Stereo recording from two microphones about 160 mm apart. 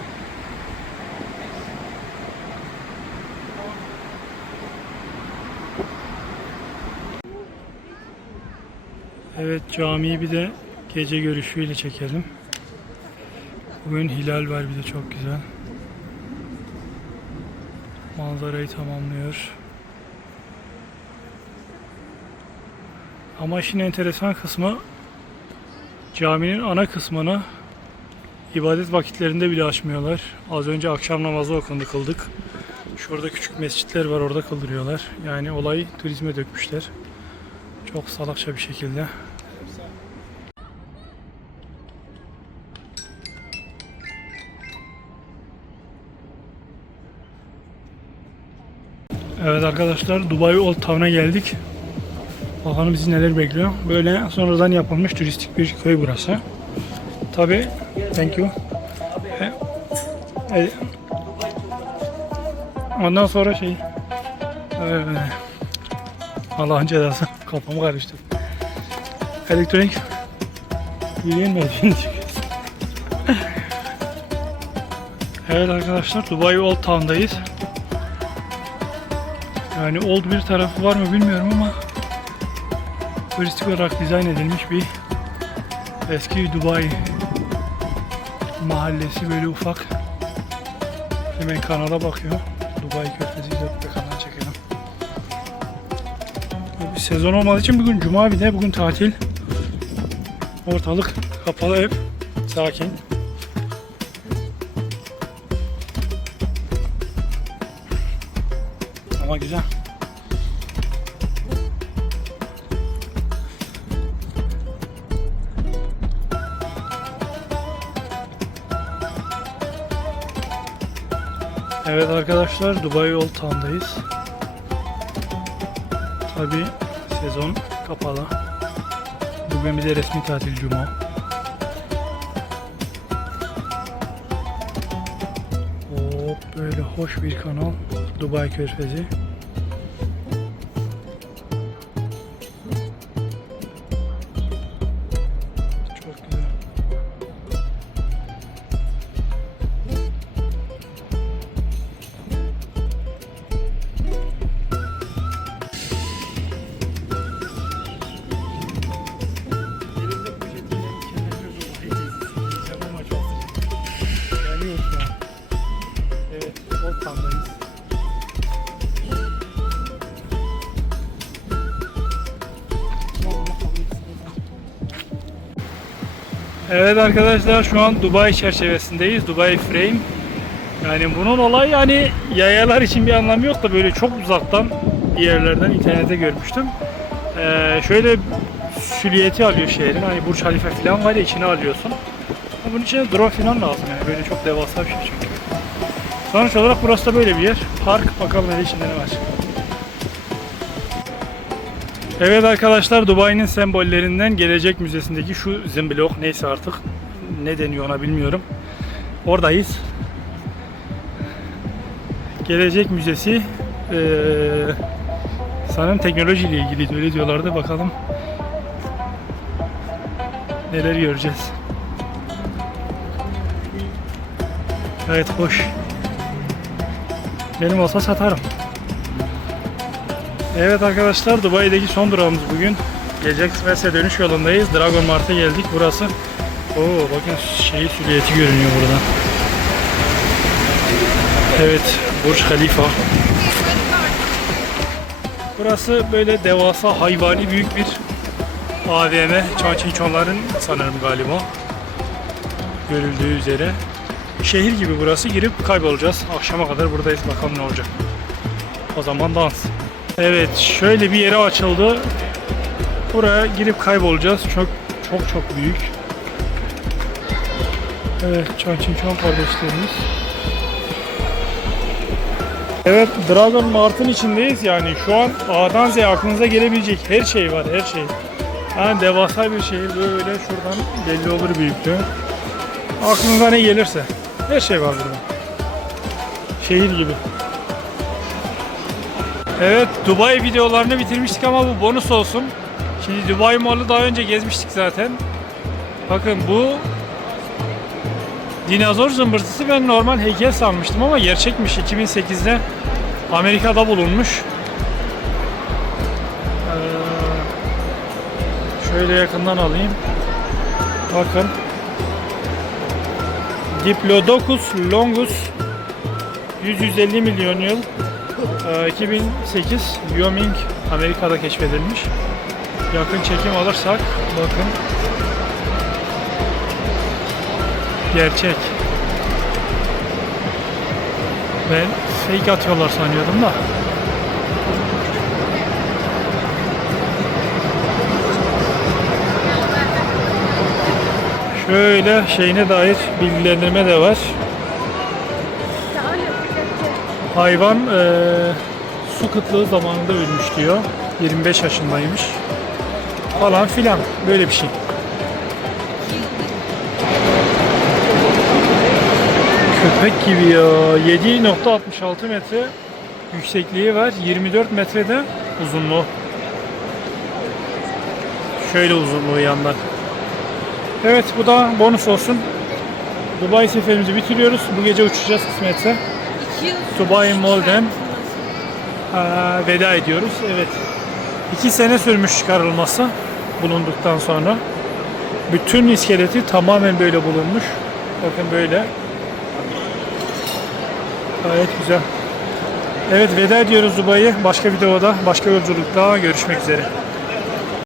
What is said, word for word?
Evet, camiyi bir de gece görüşüyle çekelim. Bugün hilal var bir de, çok güzel. Manzarayı tamamlıyor. Ama işin enteresan kısmı, caminin ana kısmını ibadet vakitlerinde bile açmıyorlar. Az önce akşam namazı okundu, kıldık. Şurada küçük mescitler var, orada kıldırıyorlar. Yani olayı turizme dökmüşler. Çok salakça bir şekilde. Evet arkadaşlar, Dubai Old Town'a geldik. Bakalım bizi neler bekliyor. Böyle sonradan yapılmış turistik bir köy burası. Tabi, thank you. E, ondan sonra şey, e, Allah'ın cezası, kafam karıştı. Elektronik yürüyen merdiveni çıkıyoruz. Evet arkadaşlar, Dubai Old Town'dayız. Yani old bir tarafı var mı bilmiyorum ama turistik olarak dizayn edilmiş bir eski Dubai mahallesi, böyle ufak. Hemen kanala bakıyor. Dubai Körfezi de kanal çekelim. Bir sezon olmadığı için bugün cuma, bir de bugün tatil. Ortalık kapalı, hep sakin. Ama güzel. Evet arkadaşlar, Dubai Old Town'dayız. Tabi sezon kapalı. Bugün bir de resmi tatil, cuma. Hop, böyle hoş bir kanal. Dubai Körfezi. Çok güzel. Evet, Old Town'dayız. Evet arkadaşlar, şu an Dubai çerçevesindeyiz. Dubai Frame. Yani bunun olayı, yani yayalar için bir anlamı yok da böyle çok uzaktan bir yerlerden internette görmüştüm. Ee, şöyle süliyeti alıyor şehrin. Hani Burj Halife falan var ya, içine alıyorsun. Ama bunun için drone falan lazım yani. Böyle çok devasa bir şey çünkü. Sonuç olarak burası da böyle bir yer. Park, bakalım ne içinde ne var. Evet arkadaşlar, Dubai'nin sembollerinden Gelecek Müzesi'ndeki şu zimblok, neyse artık ne deniyor ona bilmiyorum. Oradayız. Gelecek Müzesi ee, sanırım teknolojiyle ilgiliydi, öyle diyorlardı. Bakalım neler göreceğiz. Gayet hoş. Benim olsa satarım. Evet arkadaşlar, Dubai'deki son durağımız bugün. Gece kısmetse dönüş yolundayız. Dragon Mart'a geldik. Burası. Oo, bakın şehir silüeti görünüyor buradan. Evet, Burj Khalifa. Burası böyle devasa, hayvani büyük bir A V M. Çançinçonların sanırım galiba. Görüldüğü üzere. Şehir gibi burası, girip kaybolacağız. Akşama kadar buradayız, bakalım ne olacak. O zaman dans. Evet, şöyle bir yere açıldı. Buraya girip kaybolacağız. Çok çok çok büyük. Evet, Çançinçon kardeşlerimiz. Evet, Dragon Mart'ın içindeyiz. Yani şu an A'dan Z'ye aklınıza gelebilecek her şey var, her şey. Yani devasa bir şehir, böyle şuradan belli olur büyüklüğü. Aklınıza ne gelirse. Her şey var burada. Şehir gibi. Evet, Dubai videolarını bitirmiştik ama bu bonus olsun. Şimdi Dubai Mall'u daha önce gezmiştik zaten. Bakın bu dinozor zımbırtısı, ben normal heykel sanmıştım ama gerçekmiş. iki bin sekizde Amerika'da bulunmuş. Ee, şöyle yakından alayım. Bakın. Diplodocus longus, yüz yüz elli milyon yıl, iki bin sekiz Wyoming, Amerika'da keşfedilmiş. Yakın çekim alırsak bakın. Gerçek. Ben fake atıyorlar sanıyordum da. Şöyle şeyine dair bilgilendirme de var. Hayvan e, su kıtlığı zamanında ölmüş diyor. yirmi beş yaşındaymış. Falan filan. Böyle bir şey. Köpek gibi ya. yedi nokta altmış altı metre yüksekliği var. yirmi dört metrede uzunluğu. Şöyle uzunluğu yandan. Evet, bu da bonus olsun. Dubai seferimizi bitiriyoruz. Bu gece uçacağız kısmetse. Dubai Mall'den ee, veda ediyoruz. Evet. İki sene sürmüş çıkarılması bulunduktan sonra. Bütün iskeleti tamamen böyle bulunmuş. Bakın böyle. Gayet güzel. Evet, veda ediyoruz Dubai'ye. Başka videoda, başka yolculukta görüşmek üzere.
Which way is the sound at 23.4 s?
10° right (ahead or behind).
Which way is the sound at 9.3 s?
10° right (ahead or behind).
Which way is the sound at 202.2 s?
5° right (ahead or behind).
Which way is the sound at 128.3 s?
Centre (ahead or behind).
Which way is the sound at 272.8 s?
15° right (ahead or behind).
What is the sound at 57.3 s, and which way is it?
Speech, 10° left (ahead or behind).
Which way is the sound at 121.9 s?
20° right (ahead or behind).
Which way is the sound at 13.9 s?
10° right (ahead or behind).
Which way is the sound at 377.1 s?
25° right (ahead or behind).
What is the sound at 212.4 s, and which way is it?
Speech, 10° right (ahead or behind).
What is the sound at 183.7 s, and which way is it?
Speech, 15° right (ahead or behind).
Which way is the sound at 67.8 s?
20° right (ahead or behind).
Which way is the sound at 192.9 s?
20° right (ahead or behind).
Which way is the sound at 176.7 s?
10° right (ahead or behind).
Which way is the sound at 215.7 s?
20° right (ahead or behind).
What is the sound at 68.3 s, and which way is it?
Music, centre (ahead or behind).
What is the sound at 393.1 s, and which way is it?
Speech, 25° right (ahead or behind).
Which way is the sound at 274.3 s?
10° right (ahead or behind).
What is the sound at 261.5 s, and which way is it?
Speech, 25° right (ahead or behind).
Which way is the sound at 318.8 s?
15° right (ahead or behind).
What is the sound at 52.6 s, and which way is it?
Speech, 35° right (ahead or behind).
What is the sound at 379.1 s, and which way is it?
Speech, 10° right (ahead or behind).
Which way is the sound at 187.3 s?
15° right (ahead or behind).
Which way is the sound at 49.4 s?
10° right (ahead or behind).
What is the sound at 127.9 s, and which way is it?
Speech, centre (ahead or behind).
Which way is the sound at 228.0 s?
20° right (ahead or behind).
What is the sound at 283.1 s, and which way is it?
Speech, 10° right (ahead or behind).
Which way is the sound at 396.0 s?
10° right (ahead or behind).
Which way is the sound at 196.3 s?
20° right (ahead or behind).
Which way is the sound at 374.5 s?
30° right (ahead or behind).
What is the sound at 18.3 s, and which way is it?
A man's voice, 10° right (ahead or behind).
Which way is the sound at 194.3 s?
5° right (ahead or behind).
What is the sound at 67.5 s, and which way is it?
Speech, centre (ahead or behind).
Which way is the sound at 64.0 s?
Centre (ahead or behind).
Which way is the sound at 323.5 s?
5° right (ahead or behind).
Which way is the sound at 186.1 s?
15° right (ahead or behind).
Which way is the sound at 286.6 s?
15° right (ahead or behind).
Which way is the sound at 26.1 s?
10° right (ahead or behind).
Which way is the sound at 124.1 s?
Centre (ahead or behind).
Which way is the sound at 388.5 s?
5° right (ahead or behind).